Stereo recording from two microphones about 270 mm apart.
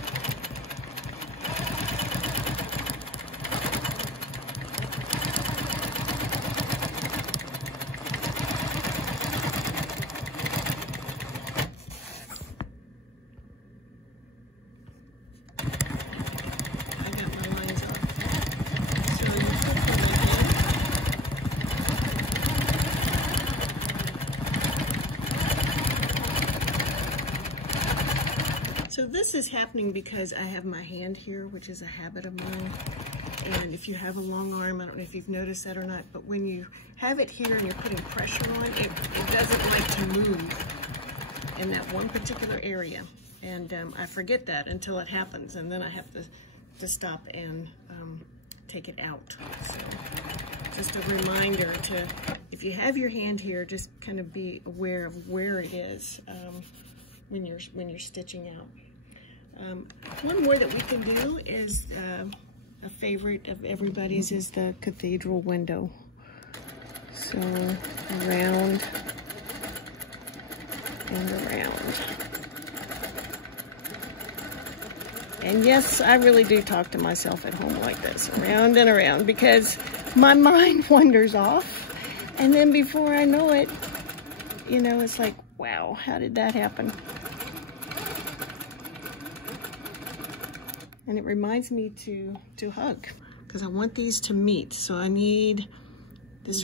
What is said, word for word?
So this is happening because I have my hand here, which is a habit of mine. And if you have a long arm, I don't know if you've noticed that or not, but when you have it here and you're putting pressure on it, it doesn't like to move in that one particular area. And um, I forget that until it happens, and then I have to, to stop and um, take it out. So just a reminder to, if you have your hand here, just kind of be aware of where it is um, when you're when you're stitching out. Um, one more that we can do is uh, a favorite of everybody's is the cathedral window. So around and around. And yes, I really do talk to myself at home like this, around and around, because my mind wanders off, and then before I know it, you know, it's like, wow, how did that happen? And it reminds me to, to hug, because I want these to meet. So I need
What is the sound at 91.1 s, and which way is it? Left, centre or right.
Speech, left.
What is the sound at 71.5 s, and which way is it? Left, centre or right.
Speech, left.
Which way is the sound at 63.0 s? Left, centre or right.
Left.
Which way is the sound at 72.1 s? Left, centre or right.
Centre.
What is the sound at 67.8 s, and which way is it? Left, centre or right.
Speech, centre.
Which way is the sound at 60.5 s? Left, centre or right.
Left.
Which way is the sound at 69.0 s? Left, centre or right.
Centre.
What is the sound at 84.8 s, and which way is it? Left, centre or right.
Speech, left.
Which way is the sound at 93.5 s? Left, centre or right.
Centre.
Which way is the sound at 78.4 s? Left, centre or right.
Left.